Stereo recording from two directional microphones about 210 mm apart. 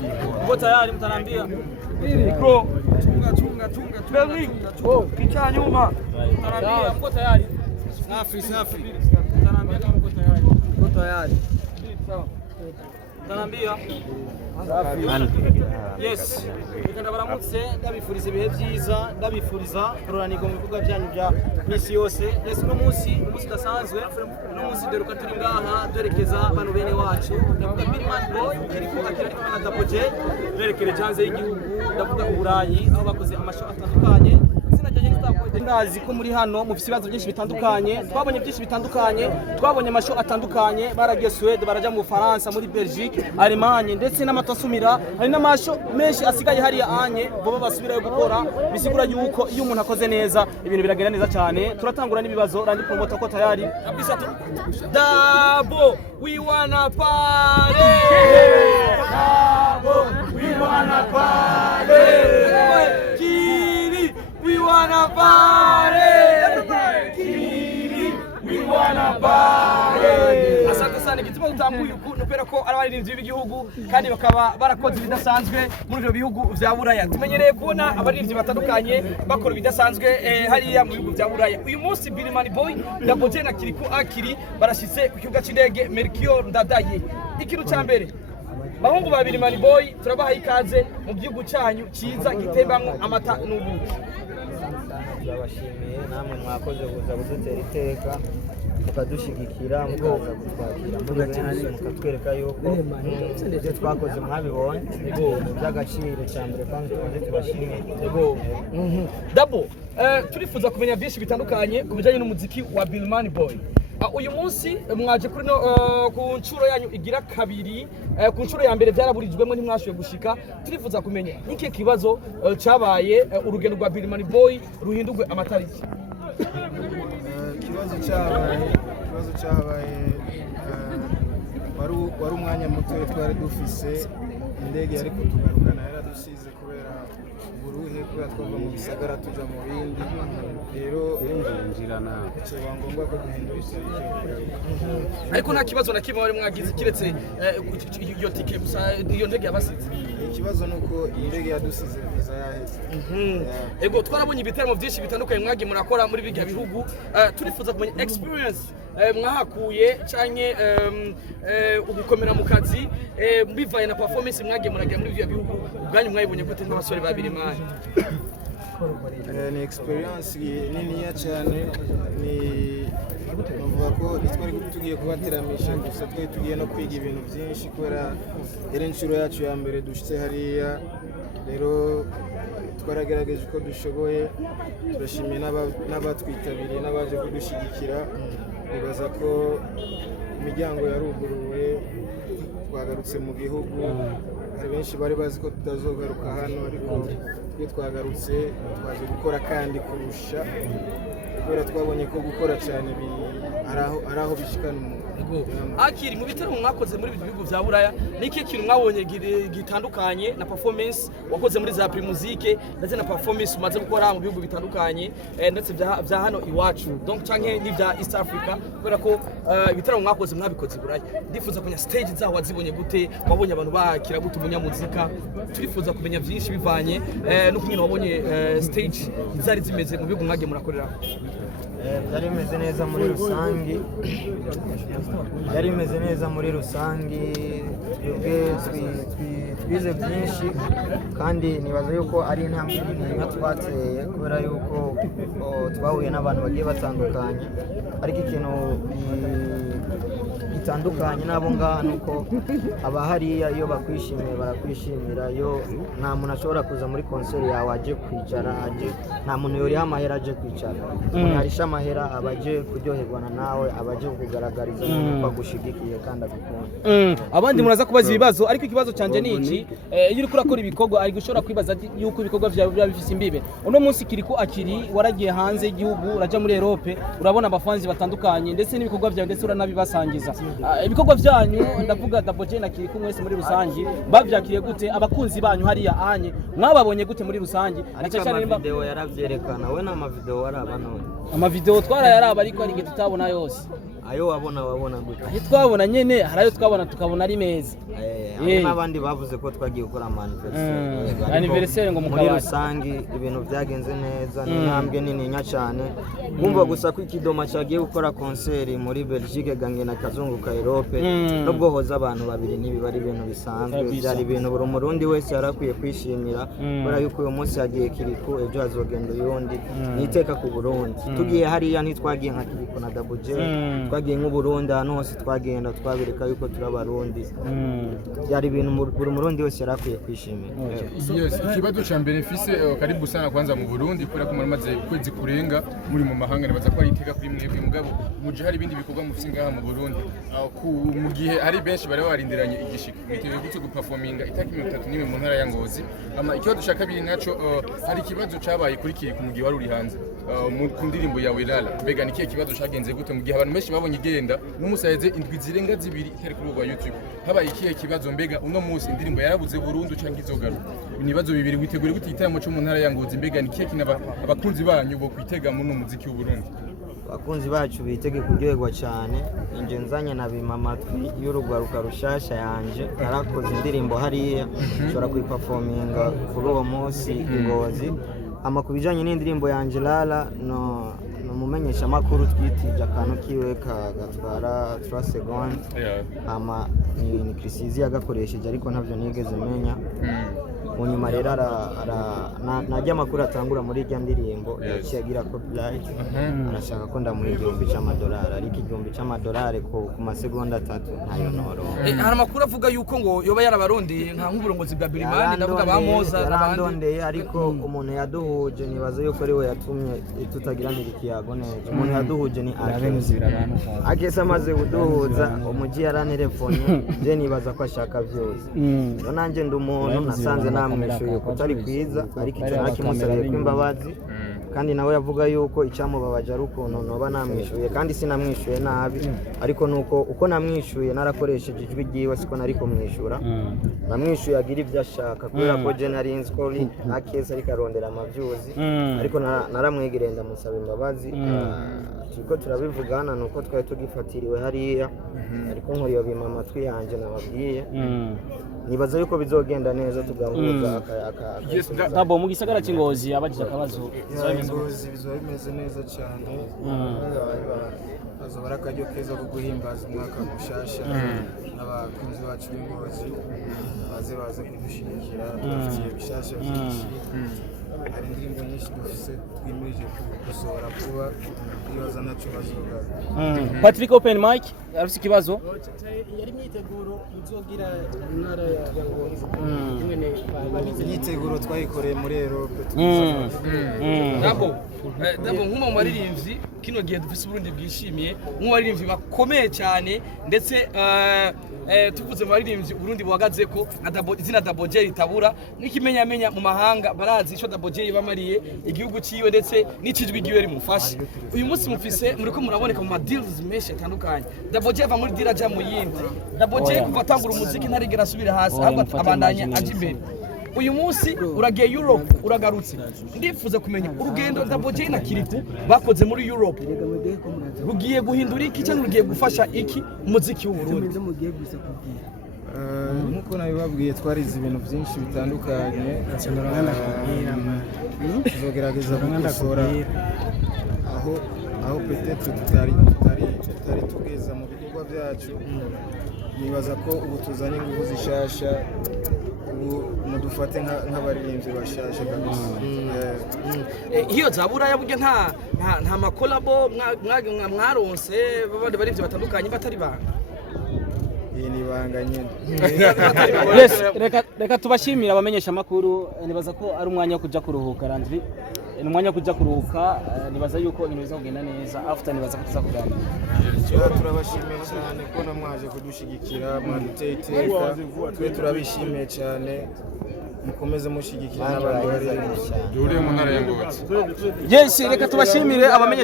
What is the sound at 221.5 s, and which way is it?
Speech, 40° left (ahead or behind).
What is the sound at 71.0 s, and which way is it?
Speech, 30° left (ahead or behind).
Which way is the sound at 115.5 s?
25° left (ahead or behind).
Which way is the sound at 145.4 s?
45° left (ahead or behind).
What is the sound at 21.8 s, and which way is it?
Speech, 15° right (ahead or behind).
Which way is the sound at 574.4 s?
20° right (ahead or behind).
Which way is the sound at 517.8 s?
30° left (ahead or behind).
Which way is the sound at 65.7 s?
20° left (ahead or behind).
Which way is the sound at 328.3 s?
5° right (ahead or behind).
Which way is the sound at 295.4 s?
30° right (ahead or behind).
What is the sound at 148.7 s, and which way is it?
Speech, 40° left (ahead or behind).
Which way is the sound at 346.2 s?
55° left (ahead or behind).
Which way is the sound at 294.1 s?
5° right (ahead or behind).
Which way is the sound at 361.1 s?
55° left (ahead or behind).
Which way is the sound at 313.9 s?
Centre (ahead or behind).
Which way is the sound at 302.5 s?
5° right (ahead or behind).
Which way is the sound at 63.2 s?
20° left (ahead or behind).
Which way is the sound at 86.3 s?
30° left (ahead or behind).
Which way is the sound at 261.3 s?
5° right (ahead or behind).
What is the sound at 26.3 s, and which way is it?
A man's voice, 10° right (ahead or behind).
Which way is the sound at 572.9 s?
55° left (ahead or behind).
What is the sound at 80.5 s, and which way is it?
A man's voice, 25° left (ahead or behind).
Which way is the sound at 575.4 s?
15° right (ahead or behind).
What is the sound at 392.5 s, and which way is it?
Speech, 5° left (ahead or behind).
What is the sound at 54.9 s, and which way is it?
Speech, 25° left (ahead or behind).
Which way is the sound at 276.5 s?
30° right (ahead or behind).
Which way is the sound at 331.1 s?
50° left (ahead or behind).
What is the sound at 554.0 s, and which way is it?
Speech, 35° right (ahead or behind).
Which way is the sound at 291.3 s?
35° right (ahead or behind).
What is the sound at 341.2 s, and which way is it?
Speech, 55° left (ahead or behind).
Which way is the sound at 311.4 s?
Centre (ahead or behind).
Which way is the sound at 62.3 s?
55° left (ahead or behind).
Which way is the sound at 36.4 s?
15° right (ahead or behind).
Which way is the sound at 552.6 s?
60° left (ahead or behind).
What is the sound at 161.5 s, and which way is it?
A man's voice, 45° left (ahead or behind).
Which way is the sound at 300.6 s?
35° right (ahead or behind).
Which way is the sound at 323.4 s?
30° right (ahead or behind).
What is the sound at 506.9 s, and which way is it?
Speech, 35° left (ahead or behind).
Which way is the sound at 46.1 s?
20° right (ahead or behind).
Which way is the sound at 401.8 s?
55° left (ahead or behind).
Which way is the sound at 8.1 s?
45° left (ahead or behind).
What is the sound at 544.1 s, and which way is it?
Speech, 45° left (ahead or behind).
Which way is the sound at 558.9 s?
35° right (ahead or behind).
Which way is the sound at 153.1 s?
40° left (ahead or behind).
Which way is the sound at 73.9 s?
25° left (ahead or behind).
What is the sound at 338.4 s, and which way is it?
Speech, 55° left (ahead or behind).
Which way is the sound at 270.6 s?
30° right (ahead or behind).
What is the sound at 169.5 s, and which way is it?
Speech, 15° left (ahead or behind).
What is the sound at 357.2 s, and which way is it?
Speech, 55° left (ahead or behind).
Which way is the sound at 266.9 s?
35° right (ahead or behind).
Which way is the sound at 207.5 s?
35° left (ahead or behind).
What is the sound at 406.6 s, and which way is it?
Speech, centre (ahead or behind).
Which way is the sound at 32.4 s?
Centre (ahead or behind).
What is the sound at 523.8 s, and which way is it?
Speech, 5° right (ahead or behind).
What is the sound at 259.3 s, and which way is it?
Speech, centre (ahead or behind).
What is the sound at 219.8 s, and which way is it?
A man's voice, 20° left (ahead or behind).